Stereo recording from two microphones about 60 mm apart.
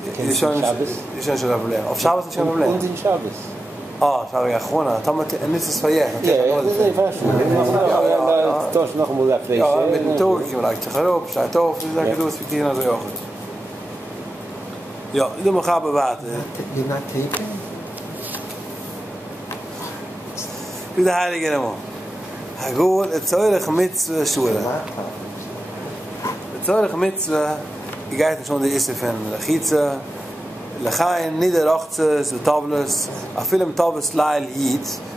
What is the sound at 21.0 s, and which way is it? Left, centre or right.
A man's voice, centre.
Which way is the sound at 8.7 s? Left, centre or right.
Right.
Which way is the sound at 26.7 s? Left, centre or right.
Centre.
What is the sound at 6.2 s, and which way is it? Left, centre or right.
Speech, right.